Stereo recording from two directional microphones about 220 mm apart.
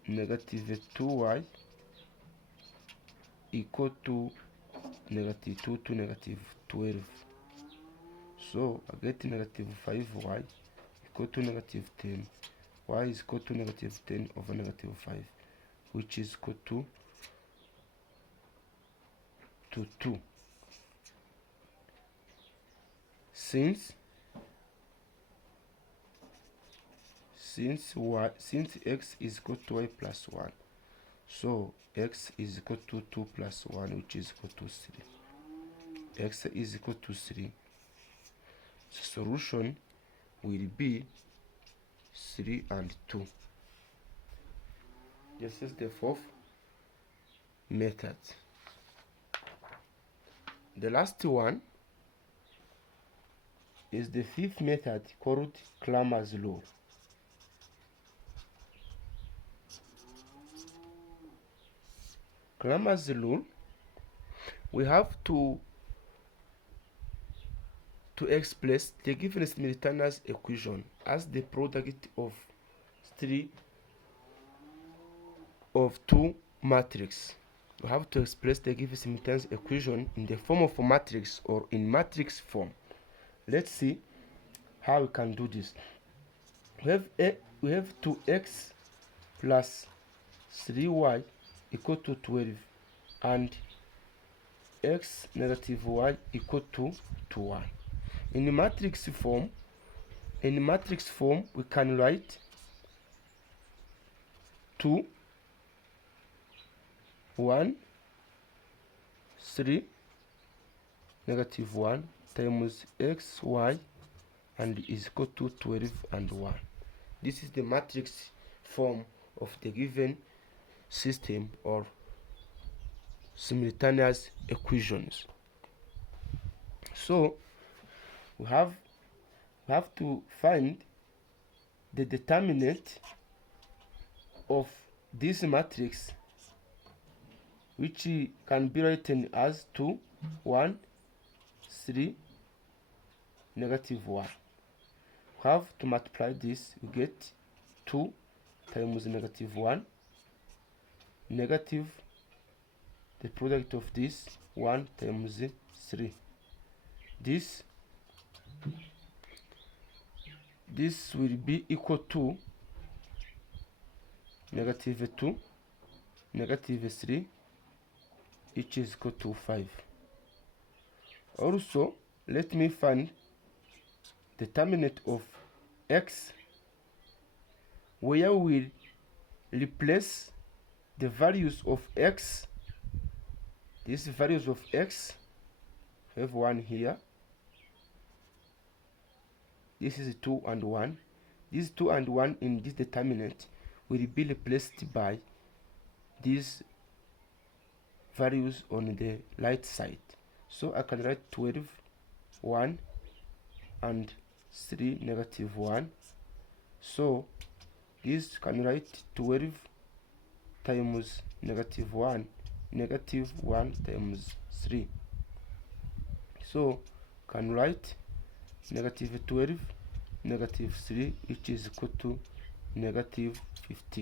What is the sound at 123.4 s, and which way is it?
Speech, 50° left (ahead or behind).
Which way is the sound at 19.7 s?
40° left (ahead or behind).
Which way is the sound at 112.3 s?
40° left (ahead or behind).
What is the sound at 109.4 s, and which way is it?
Speech, 40° left (ahead or behind).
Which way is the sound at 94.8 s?
40° left (ahead or behind).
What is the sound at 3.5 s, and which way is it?
Speech, 40° left (ahead or behind).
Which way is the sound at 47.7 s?
50° left (ahead or behind).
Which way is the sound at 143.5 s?
40° left (ahead or behind).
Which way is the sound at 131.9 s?
40° left (ahead or behind).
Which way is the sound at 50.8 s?
45° left (ahead or behind).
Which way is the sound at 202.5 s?
40° left (ahead or behind).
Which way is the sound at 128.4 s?
40° left (ahead or behind).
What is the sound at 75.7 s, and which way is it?
Speech, 45° left (ahead or behind).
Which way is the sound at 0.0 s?
40° left (ahead or behind).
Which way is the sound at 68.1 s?
45° left (ahead or behind).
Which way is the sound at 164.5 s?
40° left (ahead or behind).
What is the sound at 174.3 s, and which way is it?
Speech, 40° left (ahead or behind).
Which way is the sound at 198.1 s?
40° left (ahead or behind).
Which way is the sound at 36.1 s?
40° left (ahead or behind).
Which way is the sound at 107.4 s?
40° left (ahead or behind).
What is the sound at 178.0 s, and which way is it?
Speech, 40° left (ahead or behind).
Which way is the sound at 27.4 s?
40° left (ahead or behind).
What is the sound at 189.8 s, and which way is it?
Speech, 40° left (ahead or behind).